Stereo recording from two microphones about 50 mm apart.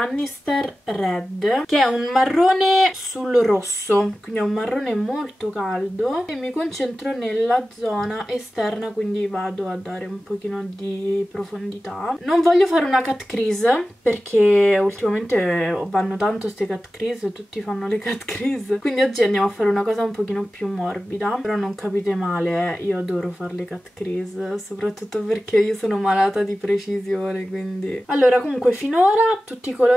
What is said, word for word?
Lannister Red, che è un marrone sul rosso, quindi è un marrone molto caldo, e mi concentro nella zona esterna, quindi vado a dare un pochino di profondità. Non voglio fare una cut crease perché ultimamente vanno tanto queste cut crease, tutti fanno le cut crease, quindi oggi andiamo a fare una cosa un pochino più morbida. Però non capite male, eh, io adoro fare le cut crease, soprattutto perché io sono malata di precisione, quindi... Allora, comunque finora tutti i colori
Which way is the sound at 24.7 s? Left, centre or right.
Centre.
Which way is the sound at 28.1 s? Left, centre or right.
Right.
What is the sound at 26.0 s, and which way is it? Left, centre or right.
Speech, centre.